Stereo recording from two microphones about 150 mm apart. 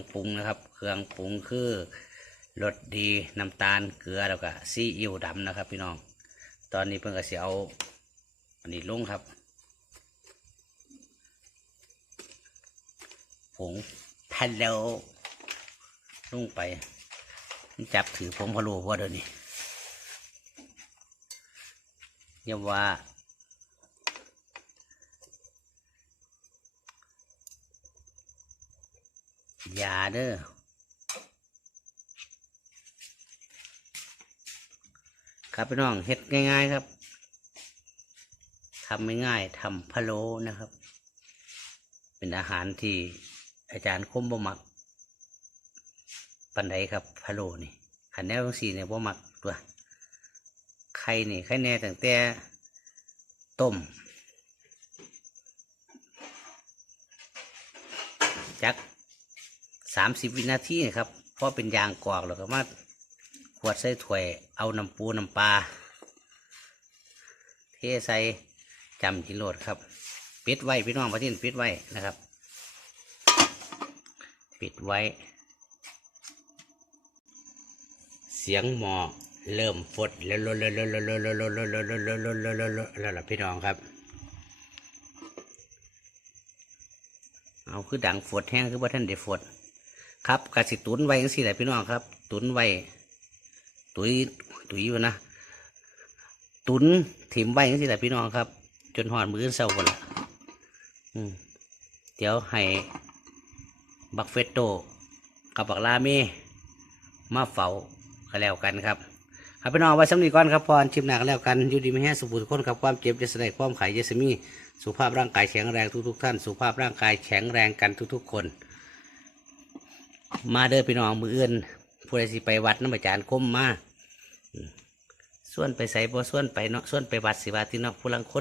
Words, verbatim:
ปรุงนะครับเครื่องปรุงคือรสดีน้ำตาลเกลือแล้วก็ซีอิ๊วดำนะครับพี่น้องตอนนี้เพิ่งก็เสียเอาอันนี้ลงครับผงพะโล้ลงไปจับถือผงพะโล้ว่าเดี๋ยวนี้อย่าว่าอย่าเด้อครับพี่น้องเฮ็ดง่ายๆครับทำไม่ง่ายทำพะโล้นะครับเป็นอาหารที่อาจารย์คมบ่มักปันใดครับพะโล้นี่ขันแนวทั้งสี่เนี่ยบ่มักตัวไข่นี่ไข่แน่ตั้งแต่ต้มจักสามสิบวินาทีนะครับเพราะเป็นยางกรอกแล้วก็มาขวดใส่ถ้วยเอาน้ำปูน้ำปลาเทใส่จำกิโลดครับปิดไว้พี่น้องประเทศปิดไว้นะครับปิดไว้เสียงหม้อเริ่มฟดแล้วแล้วแล้วแล้วแล้วแล้วแล้วแล้วแล้วแล้วแล้วแล้วล่ะพี่น้องครับเอาคือดังฟดแห้งคือว่าท่านได้ฟดครับกระสิตุนไว้ยังสิแหละพี่น้องครับตุนไว้ตุยตุยอยู่นะตุนถิ่มไว้ยังสิแหละพี่น้องครับจนหอดมือเศร้าหมดละอืมเดี๋ยวให้บักเฟตโตกับบักลาเม่มาเฝ้าก็แล้วกันครับครับพี่น้องไว้สำนีก่อนครับพรชิมหนักแล้วกันอยู่ดีไม่แห้งสุขทุกคนกับความเจ็บจะแสดงความไข่เยสมีสุขภาพร่างกายแข็งแรงทุกๆท่านสุขภาพร่างกายแข็งแรงกันทุกๆคนมาเด้อพี่น้องมืออื่นผู้ใดสิไปวัดน้ำอาจารย์คมมาส่วนไปใส่บ่ส่วนไปเนาะส่วนไปวัดสิวัดที่เนาะผู้ลังคน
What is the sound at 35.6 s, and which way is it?
Speech, 15° right (ahead or behind).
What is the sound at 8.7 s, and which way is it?
Speech, 5° right (ahead or behind).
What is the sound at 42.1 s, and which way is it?
Speech, 10° right (ahead or behind).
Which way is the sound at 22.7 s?
15° right (ahead or behind).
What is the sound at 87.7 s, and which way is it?
Speech, 15° right (ahead or behind).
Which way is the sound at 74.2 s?
10° right (ahead or behind).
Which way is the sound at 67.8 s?
5° right (ahead or behind).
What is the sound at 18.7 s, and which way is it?
Speech, 15° right (ahead or behind).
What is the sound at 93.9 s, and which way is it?
Speech, 15° right (ahead or behind).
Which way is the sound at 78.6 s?
10° right (ahead or behind).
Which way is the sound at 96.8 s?
15° right (ahead or behind).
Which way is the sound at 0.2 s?
5° right (ahead or behind).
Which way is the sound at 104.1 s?
5° right (ahead or behind).